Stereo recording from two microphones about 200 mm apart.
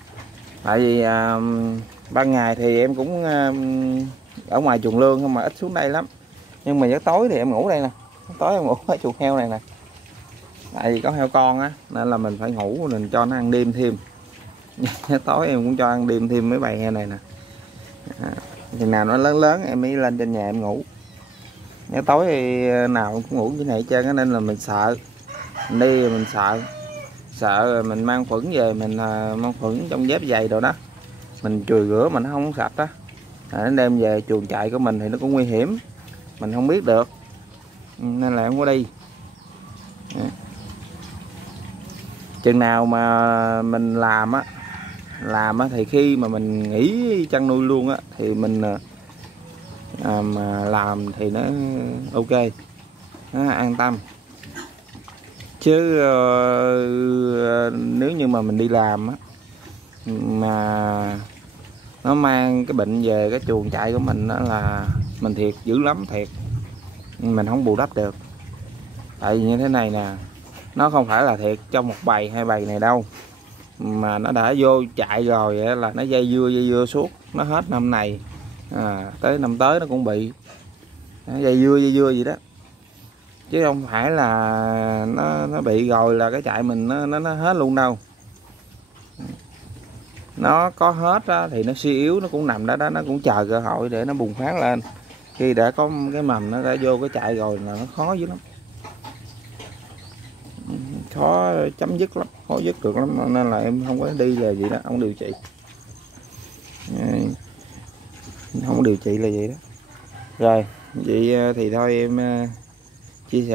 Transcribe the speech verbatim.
Tại vì à, ban ngày thì em cũng à, ở ngoài chuồng lương không mà ít xuống đây lắm. Nhưng mà giấc tối thì em ngủ đây nè. Tối em ngủ ở chuồng heo này nè. Tại vì có heo con á nên là mình phải ngủ, mình cho nó ăn đêm thêm. Tối em cũng cho ăn đêm thêm mấy bầy heo này nè. À, thì nào nó lớn lớn em mới lên trên nhà em ngủ. Nếu tối thì nào cũng ngủ như này hết trơn, nên là mình sợ. Mình đi mình sợ. Sợ rồi mình mang khuẩn về, mình uh, mang khuẩn trong dép giày đồ đó. Mình chùi rửa mà nó không sạch á. À, nó đem về chuồng trại của mình thì nó cũng nguy hiểm. Mình không biết được. Nên là em có đi. À. Chừng nào mà mình làm á, làm á thì khi mà mình nghỉ chăn nuôi luôn á thì mình à, mà làm thì nó ok, nó an tâm. Chứ uh, nếu như mà mình đi làm á mà nó mang cái bệnh về cái chuồng trại của mình đó là mình thiệt dữ lắm, thiệt mình không bù đắp được. Tại vì như thế này nè, nó không phải là thiệt trong một bầy hai bầy này đâu, mà nó đã vô chạy rồi là nó dây dưa dây dưa suốt, nó hết năm này à, tới năm tới nó cũng bị nó dây dưa dây dưa gì đó, chứ không phải là nó nó bị rồi là cái trại mình nó nó, nó hết luôn đâu. Nó có hết á, thì nó suy yếu, nó cũng nằm đó đó, nó cũng chờ cơ hội để nó bùng phát lên. Khi đã có cái mầm nó đã vô cái trại rồi là nó khó dữ lắm, khó chấm dứt lắm, khó dứt được lắm, nên là em không có đi là gì đó, không điều trị, không có điều trị là vậy đó. Rồi vậy thì thôi em chia sẻ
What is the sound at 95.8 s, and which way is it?
Speech, 35° right (ahead or behind).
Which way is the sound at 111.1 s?
35° right (ahead or behind).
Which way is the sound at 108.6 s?
25° right (ahead or behind).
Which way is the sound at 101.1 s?
30° right (ahead or behind).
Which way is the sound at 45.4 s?
20° right (ahead or behind).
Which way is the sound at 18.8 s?
25° right (ahead or behind).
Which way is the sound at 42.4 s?
20° right (ahead or behind).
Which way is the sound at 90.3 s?
20° right (ahead or behind).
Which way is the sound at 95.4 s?
15° right (ahead or behind).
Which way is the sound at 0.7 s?
20° right (ahead or behind).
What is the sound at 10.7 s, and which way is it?
Speech, 20° right (ahead or behind).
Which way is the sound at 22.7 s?
10° right (ahead or behind).